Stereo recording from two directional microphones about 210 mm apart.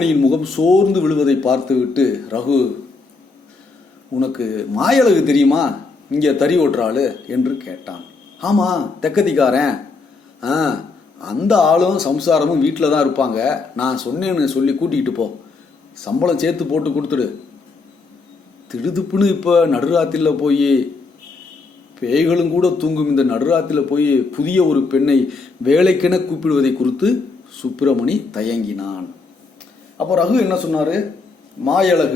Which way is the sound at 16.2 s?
Centre (ahead or behind).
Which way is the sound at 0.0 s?
Centre (ahead or behind).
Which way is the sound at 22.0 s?
Centre (ahead or behind).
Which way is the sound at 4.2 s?
Centre (ahead or behind).